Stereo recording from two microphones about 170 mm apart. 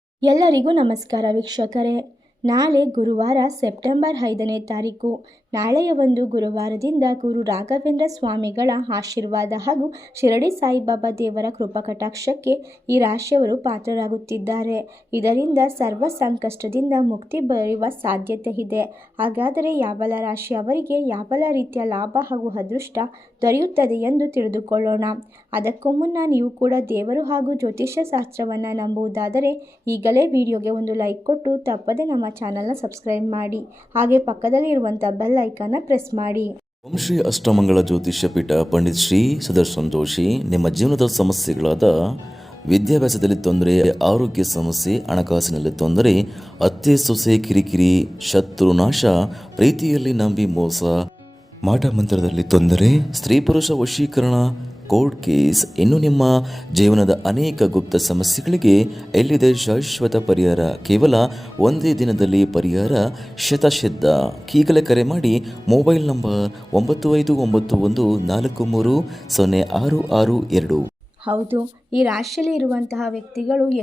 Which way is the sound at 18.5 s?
15° right (ahead or behind).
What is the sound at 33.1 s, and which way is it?
Speech, 15° right (ahead or behind).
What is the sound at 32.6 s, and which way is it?
A woman's voice, 35° right (ahead or behind).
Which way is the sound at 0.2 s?
20° right (ahead or behind).